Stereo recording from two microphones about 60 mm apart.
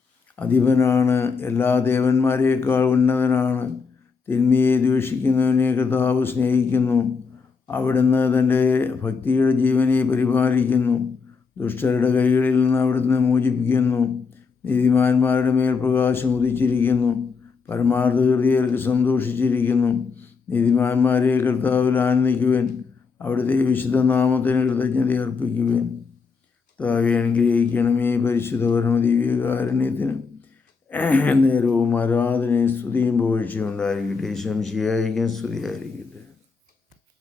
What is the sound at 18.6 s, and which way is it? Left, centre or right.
Mantra, left.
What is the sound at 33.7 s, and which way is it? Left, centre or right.
Speech, centre.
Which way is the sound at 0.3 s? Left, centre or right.
Left.